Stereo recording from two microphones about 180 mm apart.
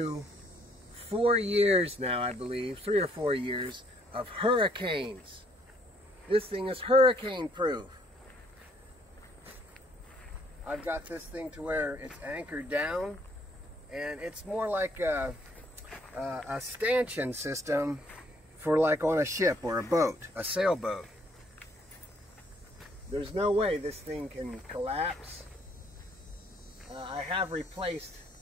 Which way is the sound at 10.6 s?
5° right (ahead or behind).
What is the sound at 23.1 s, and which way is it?
Speech, 30° right (ahead or behind).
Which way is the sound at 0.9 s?
30° right (ahead or behind).